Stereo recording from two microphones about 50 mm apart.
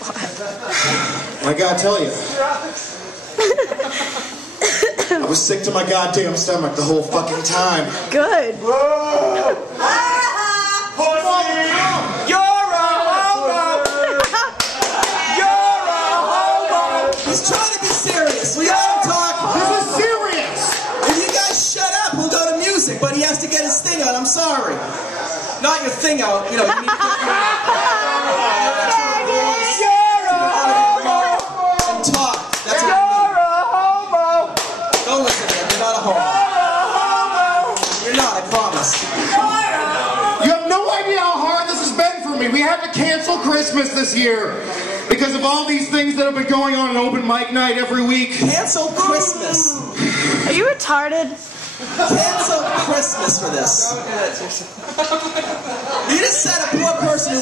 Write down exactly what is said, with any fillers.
I gotta tell you, I was sick to my goddamn stomach the whole fucking time. Good. Whoa. Pussy! You're a homo! You're a homo! He's trying to be serious. We gotta talk. This is serious. If you guys shut up, we'll go to music. But he has to get his thing out. I'm sorry. Not your thing out. You know. You need to get your, you're a homo. And talk. That's what you're a homo. Don't listen to him. You're not a homo. You're a homo. You're not. I promise. You have no idea how hard this has been for me. We had to cancel Christmas this year because of all these things that have been going on in open mic night every week. Cancel Christmas. Are you retarded? Cancel Christmas for this. You just said a poor person who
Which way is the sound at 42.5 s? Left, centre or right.
Left.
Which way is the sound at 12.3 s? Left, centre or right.
Left.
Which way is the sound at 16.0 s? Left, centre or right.
Left.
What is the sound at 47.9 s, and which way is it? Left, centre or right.
A man's voice, left.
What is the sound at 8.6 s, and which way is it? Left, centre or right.
Speech, centre.